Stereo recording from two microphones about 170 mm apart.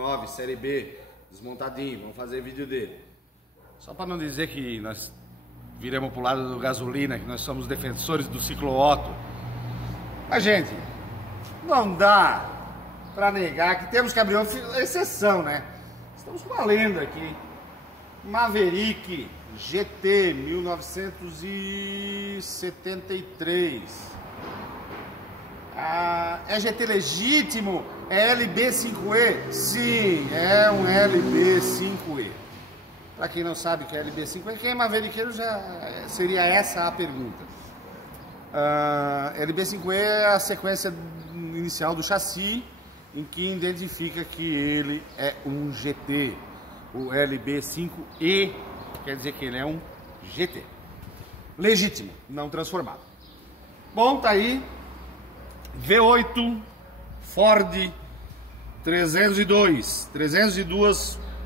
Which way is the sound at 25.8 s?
15° right (ahead or behind).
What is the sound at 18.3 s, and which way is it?
A man's voice, 15° right (ahead or behind).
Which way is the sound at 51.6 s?
20° right (ahead or behind).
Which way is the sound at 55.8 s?
45° right (ahead or behind).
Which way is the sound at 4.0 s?
10° right (ahead or behind).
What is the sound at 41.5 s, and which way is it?
Speech, 20° right (ahead or behind).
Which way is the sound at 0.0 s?
70° left (ahead or behind).